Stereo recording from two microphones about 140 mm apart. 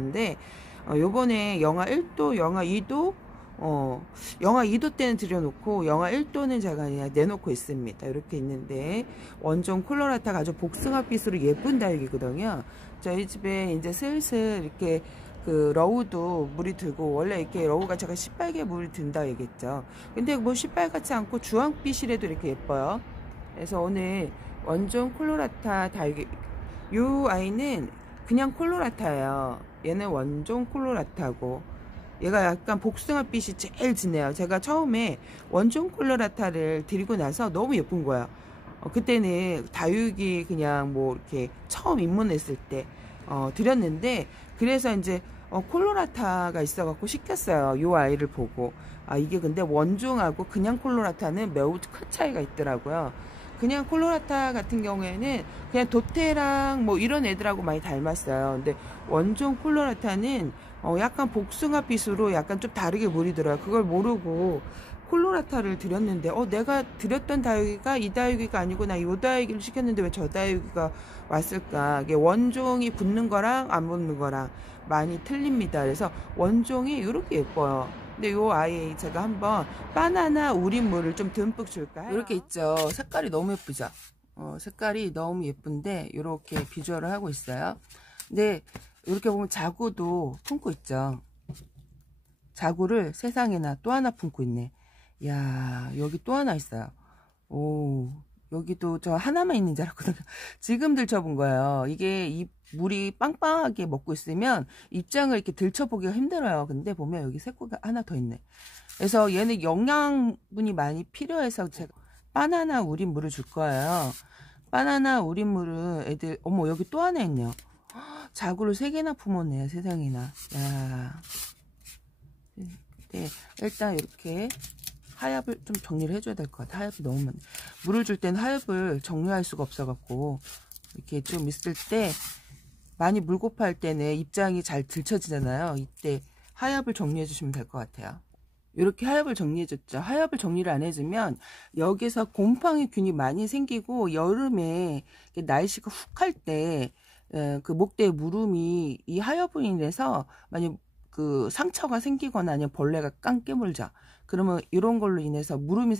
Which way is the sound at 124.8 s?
5° left (ahead or behind).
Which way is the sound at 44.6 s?
5° right (ahead or behind).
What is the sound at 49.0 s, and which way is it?
Speech, 10° left (ahead or behind).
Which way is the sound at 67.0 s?
Centre (ahead or behind).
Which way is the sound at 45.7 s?
10° left (ahead or behind).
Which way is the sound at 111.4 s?
5° left (ahead or behind).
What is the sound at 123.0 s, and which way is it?
Speech, centre (ahead or behind).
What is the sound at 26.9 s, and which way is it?
Speech, centre (ahead or behind).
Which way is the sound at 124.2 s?
20° left (ahead or behind).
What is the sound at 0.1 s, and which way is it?
Speech, centre (ahead or behind).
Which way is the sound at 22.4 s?
5° right (ahead or behind).